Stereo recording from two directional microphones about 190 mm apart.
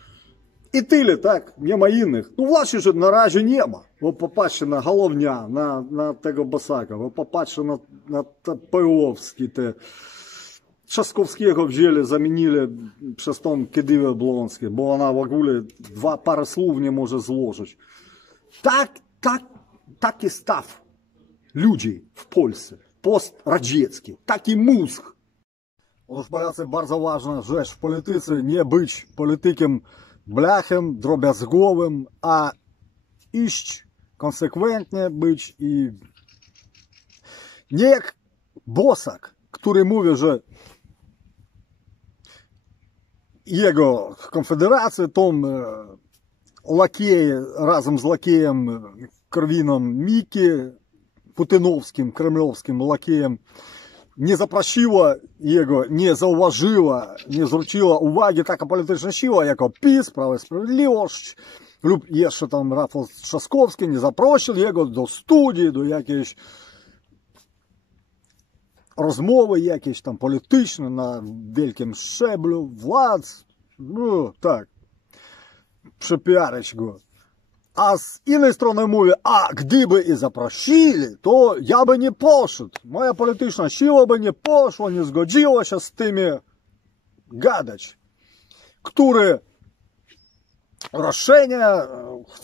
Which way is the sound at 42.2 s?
15° left (ahead or behind).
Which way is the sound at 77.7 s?
20° left (ahead or behind).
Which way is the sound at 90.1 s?
10° left (ahead or behind).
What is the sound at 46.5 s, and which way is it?
Speech, 15° left (ahead or behind).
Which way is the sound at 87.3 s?
20° left (ahead or behind).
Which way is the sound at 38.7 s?
20° left (ahead or behind).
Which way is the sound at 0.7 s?
15° left (ahead or behind).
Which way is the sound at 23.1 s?
15° left (ahead or behind).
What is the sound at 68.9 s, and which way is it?
Speech, 20° left (ahead or behind).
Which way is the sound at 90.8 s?
20° left (ahead or behind).